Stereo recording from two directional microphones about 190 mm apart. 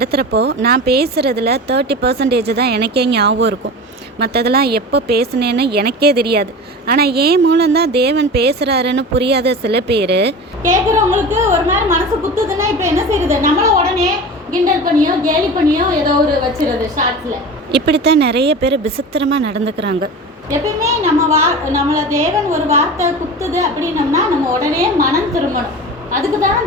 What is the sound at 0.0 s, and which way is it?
A woman's voice, 55° right (ahead or behind).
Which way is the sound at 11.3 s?
10° right (ahead or behind).